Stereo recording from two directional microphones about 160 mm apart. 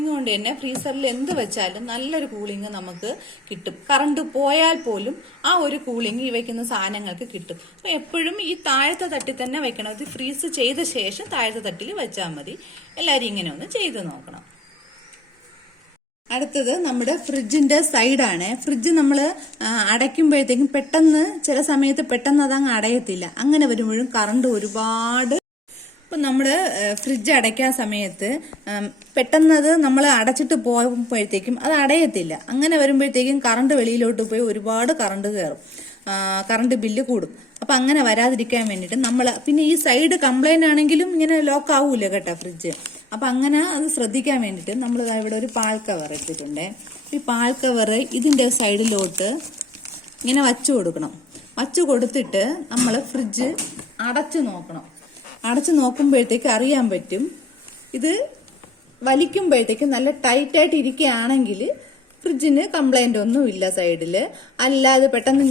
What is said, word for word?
കൊണ്ട് തന്നെ ഫ്രീസറിൽ എന്ത് വെച്ചാലും നല്ലൊരു കൂളിംഗ് നമുക്ക് കിട്ടും. കറണ്ട് പോയാൽ പോലും ആ ഒരു കൂളിംഗ് ഈ വെക്കുന്ന സാധനങ്ങൾക്ക് കിട്ടും. അപ്പൊ എപ്പോഴും ഈ താഴത്തെ തട്ടിൽ തന്നെ വെക്കണം. ഇത് ഫ്രീസ് ചെയ്ത ശേഷം താഴത്തെ തട്ടിൽ വെച്ചാൽ മതി. എല്ലാവരും ഇങ്ങനെ ഒന്ന് ചെയ്ത് നോക്കണം. അടുത്തത് നമ്മുടെ ഫ്രിഡ്ജിന്റെ സൈഡാണ്. ഫ്രിഡ്ജ് നമ്മൾ അടയ്ക്കുമ്പോഴത്തേക്കും പെട്ടെന്ന് ചില സമയത്ത് പെട്ടെന്ന് അതങ്ങ് അടയത്തില്ല. അങ്ങനെ വരുമ്പോഴും കറണ്ട് ഒരുപാട് ഇപ്പൊ നമ്മുടെ ഫ്രിഡ്ജ് അടയ്ക്കാൻ സമയത്ത് പെട്ടെന്ന് അത് നമ്മൾ അടച്ചിട്ട് പോകുമ്പോഴത്തേക്കും അത് അടയത്തില്ല. അങ്ങനെ വരുമ്പോഴത്തേക്കും കറണ്ട് വെളിയിലോട്ട് പോയി ഒരുപാട് കറണ്ട് കയറും, കറണ്ട് ബില്ല് കൂടും. അപ്പൊ അങ്ങനെ വരാതിരിക്കാൻ വേണ്ടിയിട്ട് നമ്മൾ പിന്നെ ഈ സൈഡ് കംപ്ലൈന്റ് ആണെങ്കിലും ഇങ്ങനെ ലോക്ക് ആവൂല കേട്ടോ ഫ്രിഡ്ജ്. അപ്പൊ അങ്ങനെ അത് ശ്രദ്ധിക്കാൻ വേണ്ടിയിട്ട് നമ്മൾ ഇവിടെ ഒരു പാൽ കവർ എടുത്തിട്ടുണ്ട്. ഈ പാൽ കവർ ഇതിന്റെ സൈഡിലോട്ട് ഇങ്ങനെ വച്ചു കൊടുക്കണം. വച്ചു കൊടുത്തിട്ട് നമ്മൾ ഫ്രിഡ്ജ് അടച്ചു നോക്കണം. അടച്ചു നോക്കുമ്പോഴത്തേക്ക് അറിയാൻ പറ്റും. ഇത് വലിക്കുമ്പോഴത്തേക്ക് നല്ല ടൈറ്റ് ആയിട്ട് ഇരിക്കുകയാണെങ്കിൽ ഫ്രിഡ്ജിന് കംപ്ലൈന്റ് ഒന്നും ഇല്ല സൈഡില്. അല്ലാതെ പെട്ടെന്ന്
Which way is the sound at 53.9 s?
40° left (ahead or behind).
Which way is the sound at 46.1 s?
40° left (ahead or behind).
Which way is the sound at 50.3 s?
40° left (ahead or behind).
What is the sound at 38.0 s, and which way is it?
A woman's voice, 35° left (ahead or behind).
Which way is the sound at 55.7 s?
40° left (ahead or behind).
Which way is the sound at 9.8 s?
40° right (ahead or behind).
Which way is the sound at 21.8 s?
40° left (ahead or behind).